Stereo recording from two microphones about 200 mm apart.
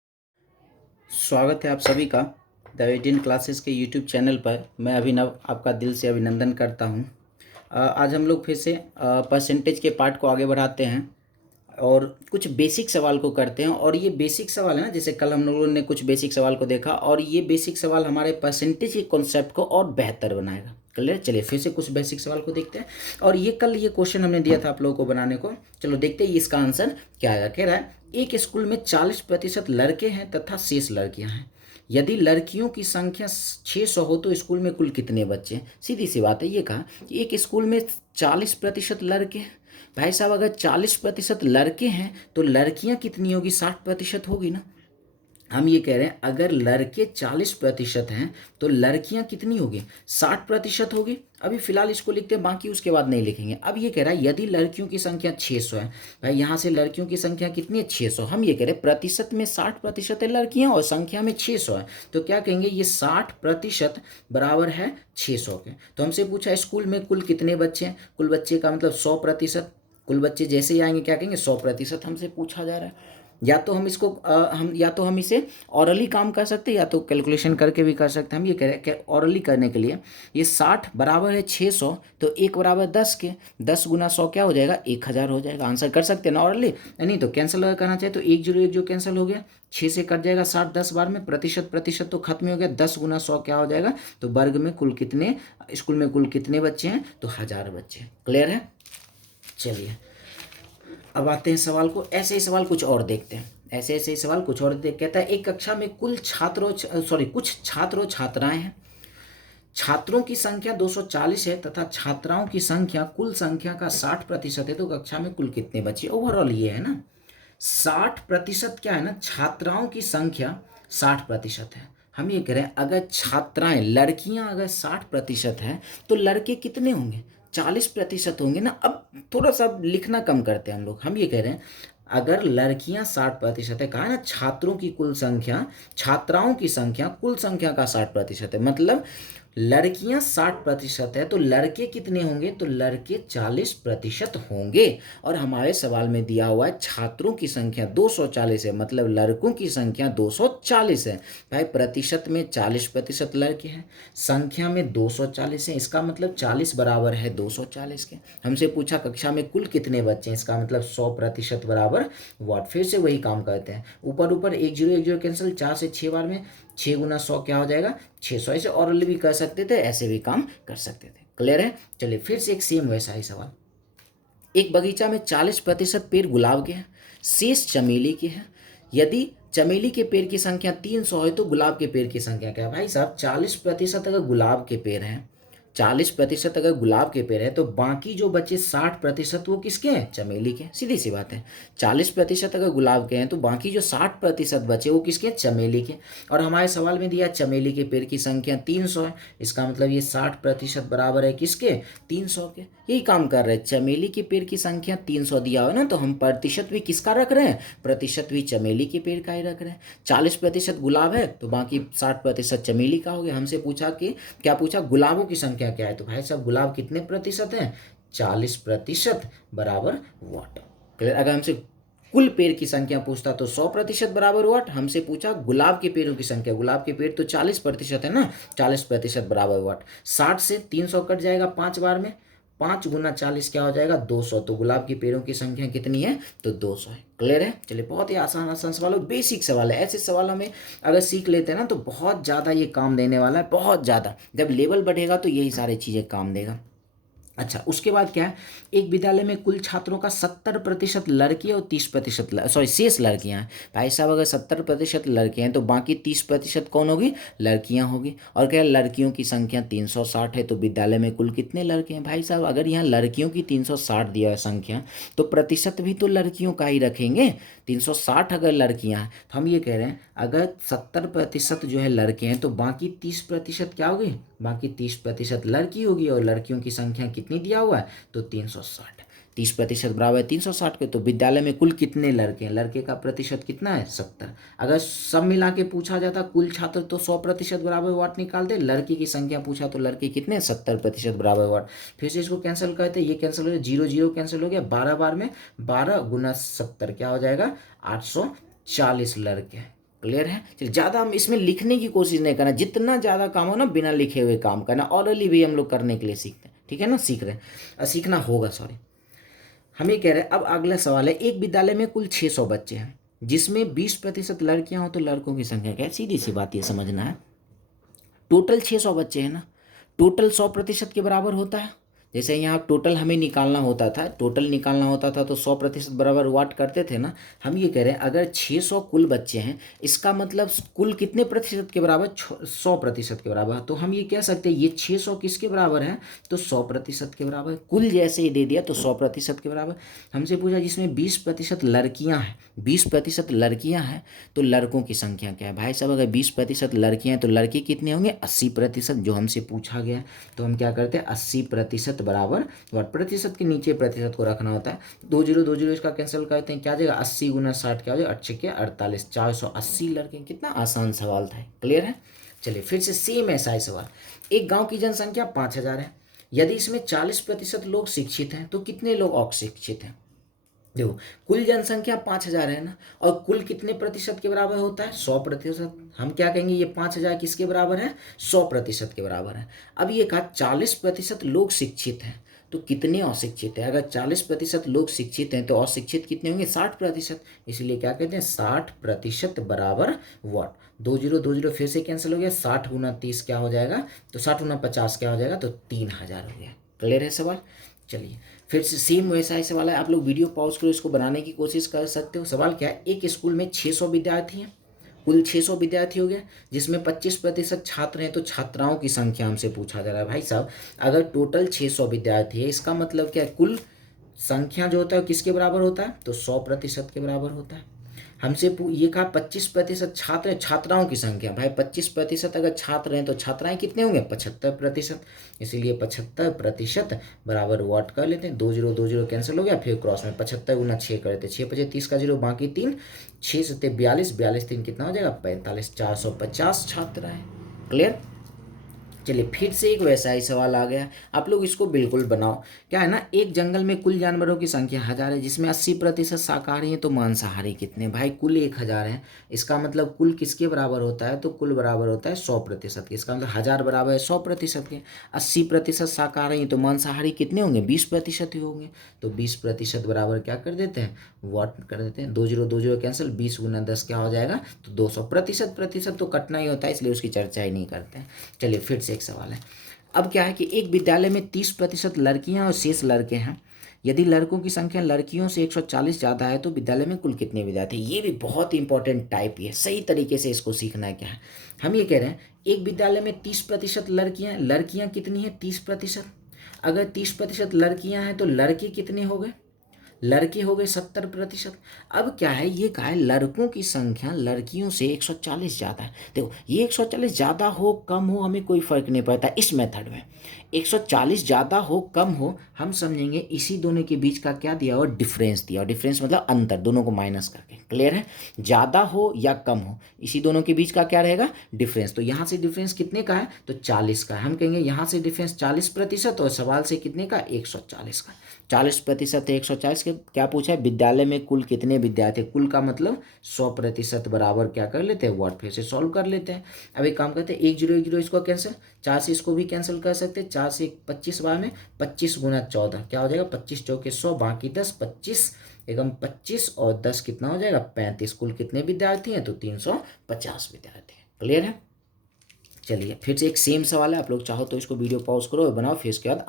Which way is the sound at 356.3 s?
60° left (ahead or behind).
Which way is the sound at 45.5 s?
55° left (ahead or behind).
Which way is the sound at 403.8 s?
55° left (ahead or behind).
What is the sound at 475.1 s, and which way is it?
Speech, 55° left (ahead or behind).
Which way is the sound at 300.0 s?
45° left (ahead or behind).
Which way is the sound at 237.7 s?
55° left (ahead or behind).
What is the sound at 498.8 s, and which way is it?
Speech, 40° left (ahead or behind).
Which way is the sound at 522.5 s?
55° left (ahead or behind).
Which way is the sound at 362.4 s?
55° left (ahead or behind).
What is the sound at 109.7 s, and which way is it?
Speech, 55° left (ahead or behind).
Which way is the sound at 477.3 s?
35° left (ahead or behind).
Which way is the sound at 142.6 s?
60° left (ahead or behind).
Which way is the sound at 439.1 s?
55° left (ahead or behind).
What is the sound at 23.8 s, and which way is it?
Speech, 60° left (ahead or behind).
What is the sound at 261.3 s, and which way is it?
Speech, 40° left (ahead or behind).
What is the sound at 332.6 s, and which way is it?
Speech, 60° left (ahead or behind).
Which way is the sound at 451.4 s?
60° left (ahead or behind).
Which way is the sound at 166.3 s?
60° left (ahead or behind).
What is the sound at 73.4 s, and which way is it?
Speech, 55° left (ahead or behind).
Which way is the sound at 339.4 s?
60° left (ahead or behind).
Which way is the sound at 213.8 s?
45° left (ahead or behind).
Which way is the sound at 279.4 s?
45° left (ahead or behind).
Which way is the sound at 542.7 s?
55° left (ahead or behind).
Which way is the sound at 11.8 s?
55° left (ahead or behind).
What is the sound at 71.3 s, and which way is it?
Speech, 55° left (ahead or behind).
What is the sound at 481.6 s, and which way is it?
Speech, 55° left (ahead or behind).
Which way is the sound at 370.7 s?
55° left (ahead or behind).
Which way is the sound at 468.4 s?
60° left (ahead or behind).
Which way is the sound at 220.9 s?
45° left (ahead or behind).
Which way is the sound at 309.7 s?
55° left (ahead or behind).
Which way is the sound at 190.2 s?
50° left (ahead or behind).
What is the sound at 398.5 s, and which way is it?
Speech, 55° left (ahead or behind).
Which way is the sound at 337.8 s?
40° left (ahead or behind).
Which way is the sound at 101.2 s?
55° left (ahead or behind).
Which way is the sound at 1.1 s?
50° left (ahead or behind).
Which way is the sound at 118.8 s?
60° left (ahead or behind).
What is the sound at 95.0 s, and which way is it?
Speech, 55° left (ahead or behind).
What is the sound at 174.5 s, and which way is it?
Speech, 45° left (ahead or behind).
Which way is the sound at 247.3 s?
60° left (ahead or behind).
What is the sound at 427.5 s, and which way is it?
Speech, 55° left (ahead or behind).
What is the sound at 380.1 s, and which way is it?
Speech, 55° left (ahead or behind).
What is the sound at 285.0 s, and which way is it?
Speech, 60° left (ahead or behind).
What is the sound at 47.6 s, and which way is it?
Speech, 55° left (ahead or behind).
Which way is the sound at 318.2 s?
50° left (ahead or behind).